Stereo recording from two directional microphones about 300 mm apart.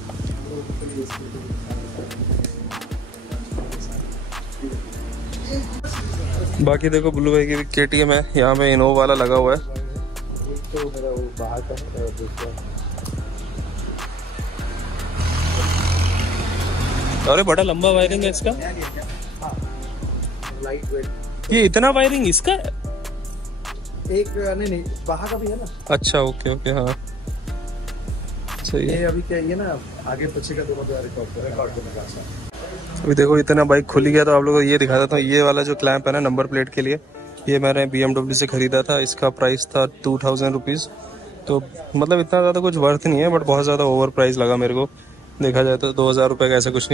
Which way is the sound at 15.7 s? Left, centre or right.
Right.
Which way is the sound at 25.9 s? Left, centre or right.
Centre.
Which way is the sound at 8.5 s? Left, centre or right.
Centre.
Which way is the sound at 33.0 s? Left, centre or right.
Centre.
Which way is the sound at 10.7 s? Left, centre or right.
Centre.